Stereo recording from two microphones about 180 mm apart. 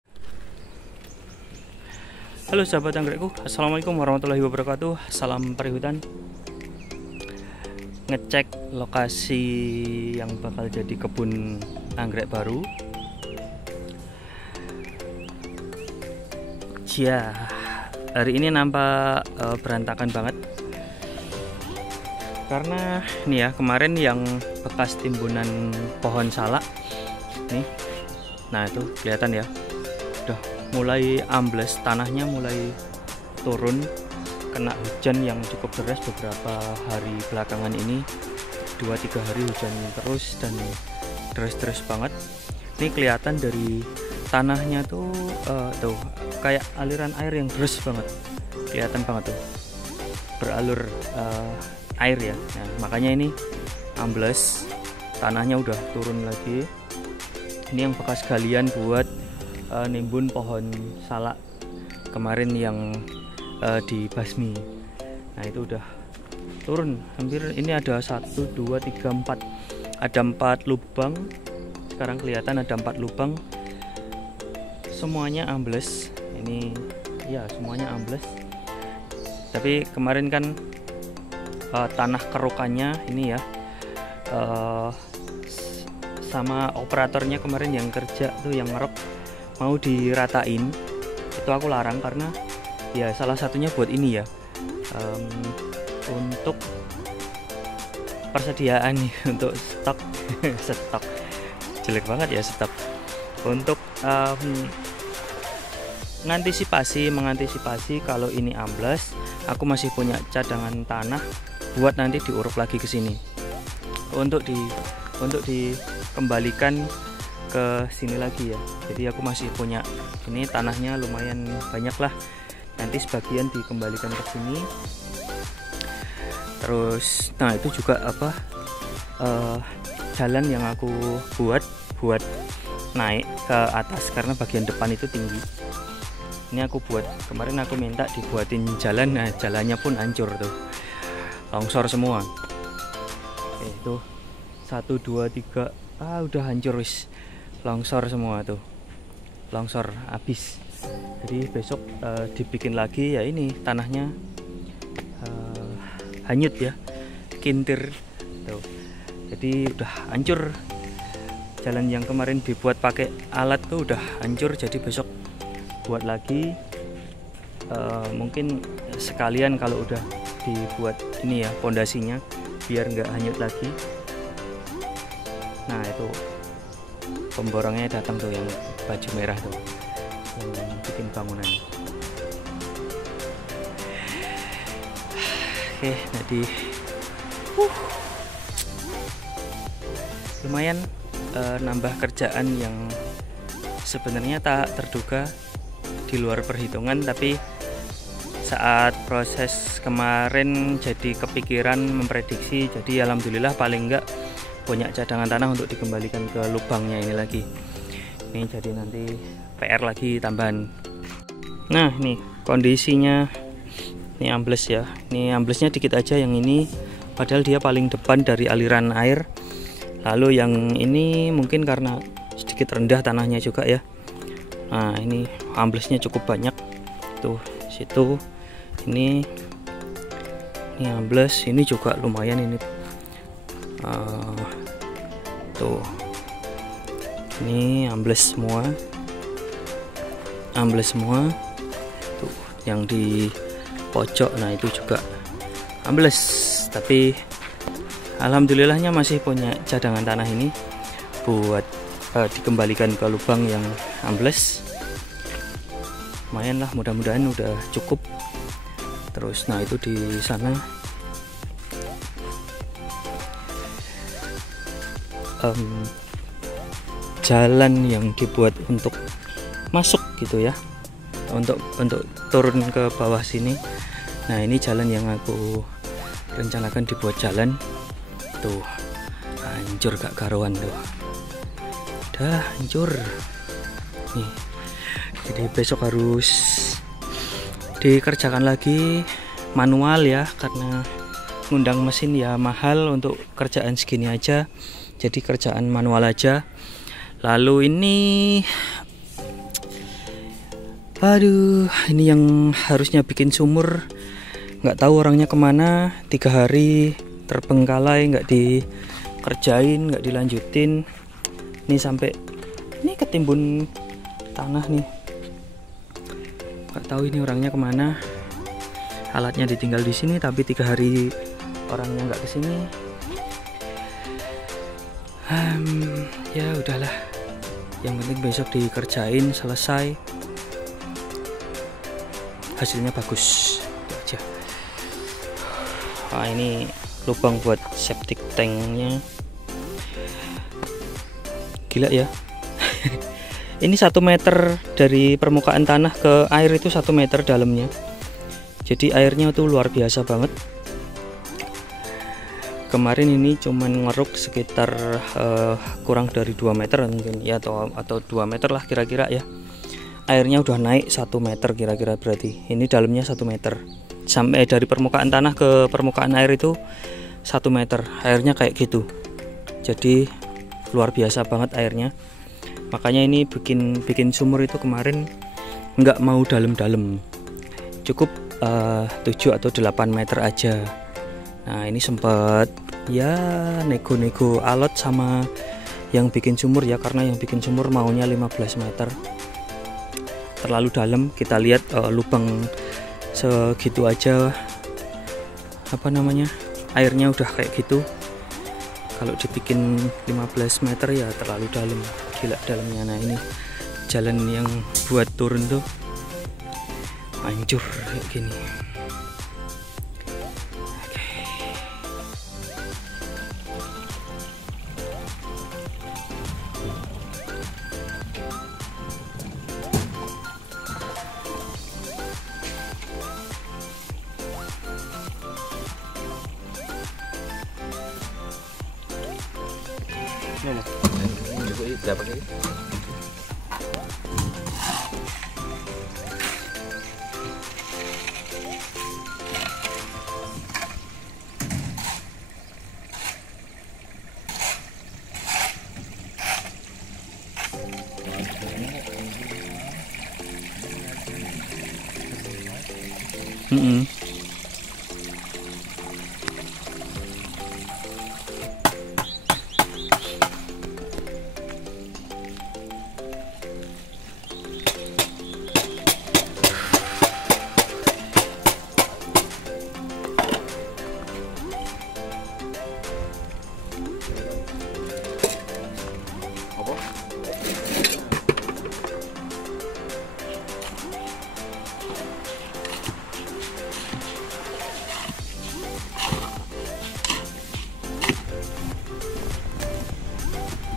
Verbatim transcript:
Halo sahabat anggrekku, assalamualaikum warahmatullahi wabarakatuh. Salam perihutan. Ngecek lokasi yang bakal jadi kebun anggrek baru. Ya, hari ini nampak uh, berantakan banget. Karena nih ya, kemarin yang bekas timbunan pohon salak nih, nah itu kelihatan ya, udah mulai ambles, tanahnya mulai turun kena hujan yang cukup deras beberapa hari belakangan ini, dua tiga hari hujan terus dan deras-deras banget. Ini kelihatan dari tanahnya tuh uh, tuh kayak aliran air yang deras banget, kelihatan banget tuh beralur uh, air ya. Nah, makanya ini ambles, tanahnya udah turun lagi. Ini yang bekas galian buat uh, nimbun pohon salak kemarin yang uh, dibasmi. Nah, itu udah turun hampir, ini ada satu dua tiga empat, ada empat lubang. Sekarang kelihatan ada empat lubang, semuanya ambles. Ini ya semuanya ambles, tapi kemarin kan uh, tanah kerukannya ini ya, uh, sama operatornya kemarin yang kerja tuh yang ngerok mau diratain, itu aku larang karena ya salah satunya buat ini ya, um, untuk persediaan nih, untuk stok stok jelek banget ya, stok untuk um, mengantisipasi mengantisipasi kalau ini ambles. Aku masih punya cadangan tanah buat nanti diuruk lagi ke sini untuk di untuk dikembalikan ke sini lagi ya. Jadi aku masih punya ini, tanahnya lumayan banyak lah, nanti sebagian dikembalikan ke sini. Terus nah itu juga apa, uh, jalan yang aku buat buat naik ke atas karena bagian depan itu tinggi. Ini aku buat, kemarin aku minta dibuatin jalan, nah jalannya pun hancur tuh, longsor semua. Oke, tuh satu dua tiga, ah udah hancur wis, longsor semua tuh, longsor habis. Jadi besok uh, dibikin lagi ya, ini tanahnya uh, hanyut ya, kintir tuh. Jadi udah hancur, jalan yang kemarin dibuat pakai alat tuh udah hancur. Jadi besok buat lagi, uh, mungkin sekalian kalau udah dibuat ini ya pondasinya biar nggak hanyut lagi. Nah itu pemborongnya datang tuh yang baju merah tuh, yang bikin bangunan. Oke, jadi uh, lumayan uh, nambah kerjaan yang sebenarnya tak terduga, di luar perhitungan. Tapi saat proses kemarin jadi kepikiran memprediksi, jadi alhamdulillah paling enggak punya cadangan tanah untuk dikembalikan ke lubangnya ini lagi. Ini jadi nanti P R lagi tambahan. Nah nih kondisinya, ini ambles ya, ini amblesnya dikit aja yang ini, padahal dia paling depan dari aliran air. Lalu yang ini mungkin karena sedikit rendah tanahnya juga ya. Nah ini amblesnya cukup banyak tuh, situ ini ini ambles, ini juga lumayan ini uh, tuh, ini ambles semua, ambles semua tuh. Yang di pojok nah itu juga ambles, tapi alhamdulillahnya masih punya cadangan tanah ini buat uh, dikembalikan ke lubang yang ambles. Lumayan lah, mudah-mudahan udah cukup. Terus nah itu di sana um, jalan yang dibuat untuk masuk gitu ya, untuk untuk turun ke bawah sini. Nah ini jalan yang aku rencanakan dibuat jalan tuh, hancur gak karuan tuh, dah hancur nih. Jadi besok harus dikerjakan lagi manual ya, karena ngundang mesin ya mahal untuk kerjaan segini aja, jadi kerjaan manual aja. Lalu ini aduh, ini yang harusnya bikin sumur, nggak tahu orangnya kemana. Tiga hari terbengkalai, nggak dikerjain, nggak dilanjutin. Ini sampai ini ketimbun tanah nih, nggak tahu ini orangnya kemana. Alatnya ditinggal di sini, tapi tiga hari orangnya nggak kesini. Hmm, ya udahlah, yang penting besok dikerjain selesai, hasilnya bagus aja. Nah, ini lubang buat septic tanknya, gila ya. Ini satu meter dari permukaan tanah ke air itu satu meter dalamnya, jadi airnya tuh luar biasa banget. Kemarin ini cuman ngeruk sekitar uh, kurang dari dua meter mungkin ya, atau atau dua meter lah kira-kira ya. Airnya udah naik satu meter kira-kira, berarti ini dalamnya satu meter. Sampai dari permukaan tanah ke permukaan air itu satu meter, airnya kayak gitu. Jadi luar biasa banget airnya. Makanya ini bikin bikin sumur itu kemarin nggak mau dalam-dalam, cukup uh, tujuh atau delapan meter aja. Nah ini sempat ya nego-nego alot sama yang bikin sumur ya, karena yang bikin sumur maunya lima belas meter, terlalu dalam. Kita lihat uh, lubang segitu aja, apa namanya, airnya udah kayak gitu. Kalau dibikin lima belas meter ya terlalu dalam, gila dalamnya. Nah ini jalan yang buat turun tuh hancur kayak gini. Dapat lagi. Mm-mm.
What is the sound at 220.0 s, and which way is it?
Speech, 5° left (ahead or behind).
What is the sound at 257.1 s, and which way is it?
Speech, centre (ahead or behind).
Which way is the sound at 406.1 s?
Centre (ahead or behind).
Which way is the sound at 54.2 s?
15° right (ahead or behind).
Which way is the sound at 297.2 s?
10° left (ahead or behind).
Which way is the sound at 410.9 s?
5° left (ahead or behind).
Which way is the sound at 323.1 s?
Centre (ahead or behind).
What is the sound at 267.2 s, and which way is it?
Speech, 25° left (ahead or behind).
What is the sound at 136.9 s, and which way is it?
Speech, centre (ahead or behind).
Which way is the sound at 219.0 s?
15° left (ahead or behind).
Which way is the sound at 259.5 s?
Centre (ahead or behind).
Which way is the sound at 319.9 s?
5° left (ahead or behind).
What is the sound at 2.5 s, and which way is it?
Speech, 5° right (ahead or behind).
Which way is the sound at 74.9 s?
Centre (ahead or behind).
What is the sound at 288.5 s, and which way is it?
Speech, 20° left (ahead or behind).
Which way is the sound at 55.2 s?
15° right (ahead or behind).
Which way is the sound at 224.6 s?
Centre (ahead or behind).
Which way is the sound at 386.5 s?
Centre (ahead or behind).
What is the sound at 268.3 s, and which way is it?
Speech, 40° left (ahead or behind).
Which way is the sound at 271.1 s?
Centre (ahead or behind).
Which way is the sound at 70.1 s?
5° right (ahead or behind).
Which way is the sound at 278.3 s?
Centre (ahead or behind).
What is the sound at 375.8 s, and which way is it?
Speech, centre (ahead or behind).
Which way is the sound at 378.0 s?
Centre (ahead or behind).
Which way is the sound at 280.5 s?
Centre (ahead or behind).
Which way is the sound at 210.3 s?
Centre (ahead or behind).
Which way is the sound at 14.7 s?
Centre (ahead or behind).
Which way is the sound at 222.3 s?
25° left (ahead or behind).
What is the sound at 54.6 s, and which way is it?
Music, centre (ahead or behind).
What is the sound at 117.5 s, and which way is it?
Speech, centre (ahead or behind).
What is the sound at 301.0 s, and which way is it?
Speech, 30° left (ahead or behind).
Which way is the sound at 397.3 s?
10° left (ahead or behind).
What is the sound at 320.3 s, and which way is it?
Speech, 15° left (ahead or behind).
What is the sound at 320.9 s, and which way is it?
Speech, centre (ahead or behind).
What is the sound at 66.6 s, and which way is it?
Speech, centre (ahead or behind).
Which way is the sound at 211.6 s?
5° left (ahead or behind).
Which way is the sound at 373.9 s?
15° left (ahead or behind).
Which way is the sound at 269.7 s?
35° left (ahead or behind).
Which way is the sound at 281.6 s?
Centre (ahead or behind).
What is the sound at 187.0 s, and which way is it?
Music, centre (ahead or behind).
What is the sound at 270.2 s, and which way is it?
Speech, 25° left (ahead or behind).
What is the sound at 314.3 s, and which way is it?
Speech, 20° left (ahead or behind).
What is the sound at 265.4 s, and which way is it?
Speech, 20° left (ahead or behind).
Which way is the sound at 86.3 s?
Centre (ahead or behind).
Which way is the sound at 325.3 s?
5° left (ahead or behind).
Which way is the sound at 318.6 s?
Centre (ahead or behind).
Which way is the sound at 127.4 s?
Centre (ahead or behind).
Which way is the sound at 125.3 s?
Centre (ahead or behind).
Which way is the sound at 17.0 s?
10° left (ahead or behind).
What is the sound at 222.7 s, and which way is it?
Speech, 10° left (ahead or behind).